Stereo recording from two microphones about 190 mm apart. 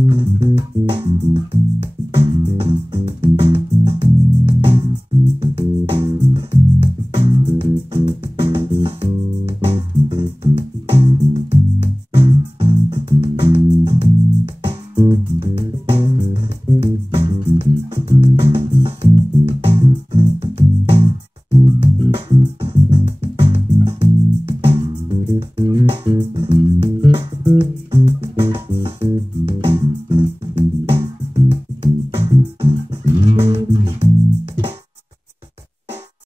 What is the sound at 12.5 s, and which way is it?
Music, 30° right (ahead or behind).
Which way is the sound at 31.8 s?
30° right (ahead or behind).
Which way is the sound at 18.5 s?
30° right (ahead or behind).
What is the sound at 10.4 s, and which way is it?
Music, 30° right (ahead or behind).